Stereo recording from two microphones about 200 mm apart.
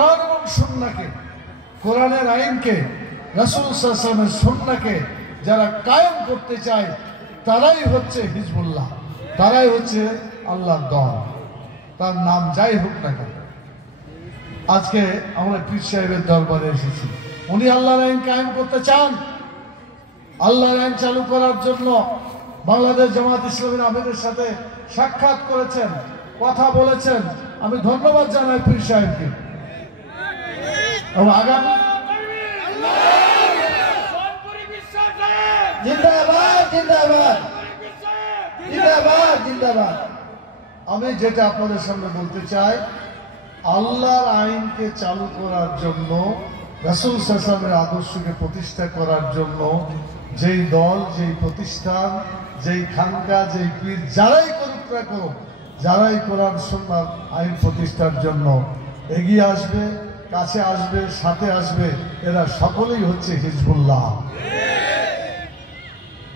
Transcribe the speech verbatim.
এবং সুন্নাহকে, কোরআনের আইনকে, রাসূল সাল্লাল্লাহু আলাইহি ওয়াসাল্লামের সুন্নাহকে যারা কায়েম করতে চায় তারাই হচ্ছে হিজবুল্লাহ, তারাই হচ্ছে আল্লাহর দল, তার নাম যাই হোক না কেন। আজকে আমরা পীর সাহেবের দরবারে এসেছি, উনি আল্লাহর আইন কায়েম করতে চান। আল্লাহর আইন চালু করার জন্য বাংলাদেশ জামাত ইসলামীর আমিরের সাথে সাক্ষাৎ করেছেন, কথা বলেছেন। আমি ধন্যবাদ জানাই পীর সাহেবকে। এবং আগামী জিন্দাবাদ জিন্দাবাদ জিন্দাবাদ জিন্দাবাদ। আমি যেটা আপনাদের সামনে বলতে চাই, আল্লাহর আইনকে চালু করার জন্য, রাসূল সাল্লাল্লাহু আলাইহি ওয়াসাল্লামের আদর্শকে প্রতিষ্ঠা করার জন্য যেই দল, যেই প্রতিষ্ঠান, যেই খানকা, যেই পীর যারাই করুক না করুক, যারাই কোরআন সুন্নাহ আইন প্রতিষ্ঠার জন্য এগিয়ে আসবে, কাছে আসবে, সাথে আসবে, এরা সকলেই হচ্ছে হিজবুল্লাহ।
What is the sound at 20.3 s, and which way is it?
A man's voice, 45° right (ahead or behind).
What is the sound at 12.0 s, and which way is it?
A man's voice, 45° right (ahead or behind).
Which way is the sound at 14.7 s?
45° right (ahead or behind).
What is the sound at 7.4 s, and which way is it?
A man's voice, 45° right (ahead or behind).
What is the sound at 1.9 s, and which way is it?
A man's voice, 40° right (ahead or behind).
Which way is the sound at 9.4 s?
45° right (ahead or behind).